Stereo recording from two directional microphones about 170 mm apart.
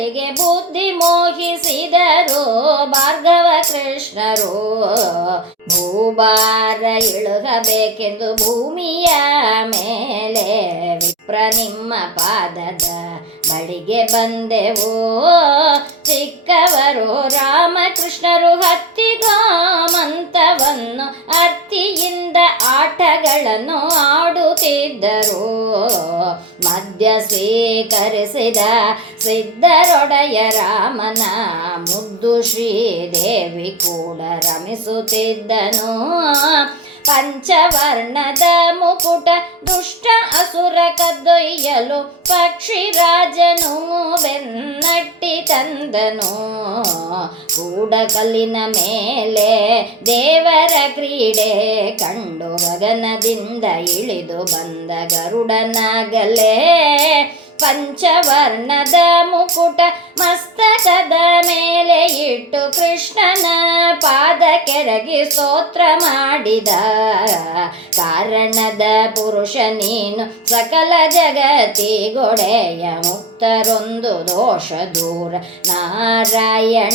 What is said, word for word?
ಹೇಗೆ ಬುದ್ಧಿ ಮೋಹಿಸಿದರು ಭಾರ್ಗವ ಕೃಷ್ಣರು ಭೂಭಾರ ಇಳುಗಬೇಕೆಂದು ಭೂಮಿಯ ಮೇಲೆ ವಿಪ್ರ ನಿಮ್ಮ ಪಾದದ ಬಳಿಗೆ ಬಂದೆವು ಚಿಕ್ಕವರು ರಾಮಕೃಷ್ಣರು ಹತ್ತಿಗಾಮಂತವನ್ನು ಅರ್ತಿಯಿಂದ ಆಟಗಳನ್ನು ಆಡುತ್ತಿದ್ದರು ಮದ್ಯ ಸ್ವೀಕರಿಸಿದ ಸಿದ್ಧರೊಡೆಯ ರಾಮನ ಮುದ್ದು ಶ್ರೀದೇವಿ ಕೂಡ ರಮಿಸುತ್ತಿದ್ದನು ಪಂಚವರ್ಣದ ಮುಕುಟ ದುಷ್ಟ ಅಸುರ ಕದ್ದೊಯ್ಯಲು ಪಕ್ಷಿರಾಜನು ಬೆನ್ನಟ್ಟಿ ತಂದನು ಕೂಡ ಕಲ್ಲಿನ ಮೇಲೆ ದೇವರ ಕ್ರೀಡೆ ಕಂಡು ಗಗನದಿಂದ ಇಳಿದು ಬಂದ ಗರುಡನಾಗಲೇ ಪಂಚವರ್ಣದ ಮುಕುಟ ಮಸ್ತಕದ ಮೇಲೆ ಇಟ್ಟು ಕೃಷ್ಣನ ಪಾದ ಕೆರಗಿ ಸ್ತೋತ್ರ ಮಾಡಿದ ಕಾರಣದ ಪುರುಷ ನೀನು ಸಕಲ ಜಗತ್ತಿಗೊಡೆಯ ಮುಕ್ತರೊಂದು ದೋಷ ದೂರ ನಾರಾಯಣ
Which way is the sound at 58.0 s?
35° right (ahead or behind).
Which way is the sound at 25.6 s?
35° right (ahead or behind).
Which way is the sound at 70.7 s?
35° right (ahead or behind).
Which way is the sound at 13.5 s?
35° right (ahead or behind).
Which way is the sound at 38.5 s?
35° right (ahead or behind).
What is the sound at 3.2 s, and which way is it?
Female singing, 30° right (ahead or behind).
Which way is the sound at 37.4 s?
35° right (ahead or behind).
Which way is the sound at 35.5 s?
30° right (ahead or behind).